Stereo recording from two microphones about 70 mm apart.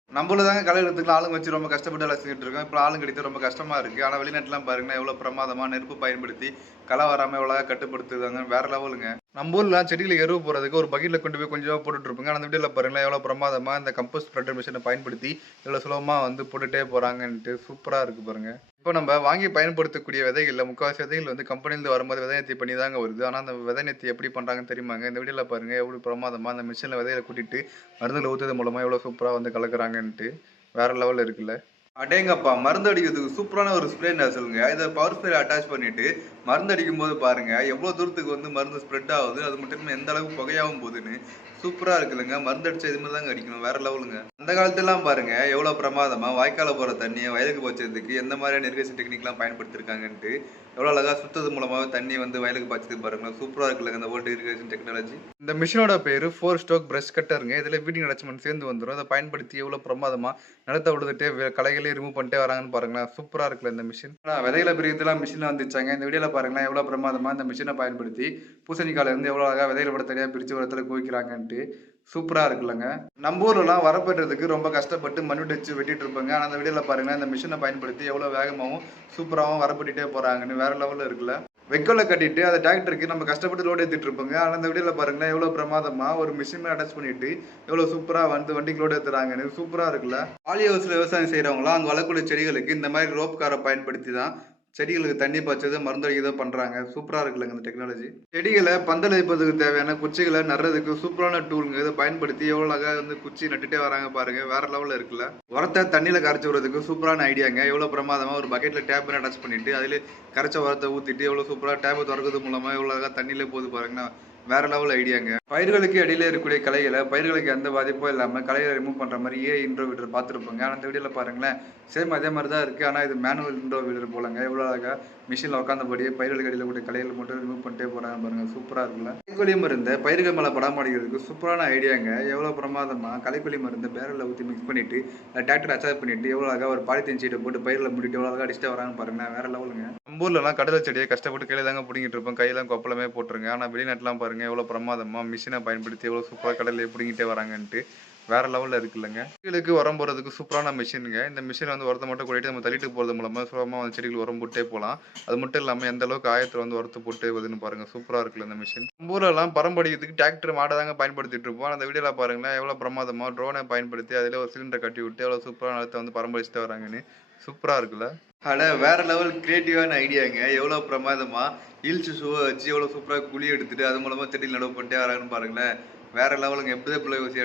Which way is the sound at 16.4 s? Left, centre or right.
Right.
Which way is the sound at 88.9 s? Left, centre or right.
Right.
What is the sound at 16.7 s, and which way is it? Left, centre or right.
A man's voice, right.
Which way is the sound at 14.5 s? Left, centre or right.
Right.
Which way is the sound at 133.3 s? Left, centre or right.
Right.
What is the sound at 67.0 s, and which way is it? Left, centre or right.
A man's voice, right.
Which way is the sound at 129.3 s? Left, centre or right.
Right.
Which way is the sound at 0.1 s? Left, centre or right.
Right.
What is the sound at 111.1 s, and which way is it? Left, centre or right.
A man's voice, right.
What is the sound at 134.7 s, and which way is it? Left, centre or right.
A man's voice, right.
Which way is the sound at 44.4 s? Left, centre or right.
Right.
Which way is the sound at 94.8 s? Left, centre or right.
Right.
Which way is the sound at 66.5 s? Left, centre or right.
Right.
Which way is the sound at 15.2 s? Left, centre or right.
Right.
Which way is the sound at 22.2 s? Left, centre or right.
Right.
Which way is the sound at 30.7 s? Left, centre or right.
Right.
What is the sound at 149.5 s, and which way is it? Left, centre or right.
Speech, right.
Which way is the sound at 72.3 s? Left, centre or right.
Right.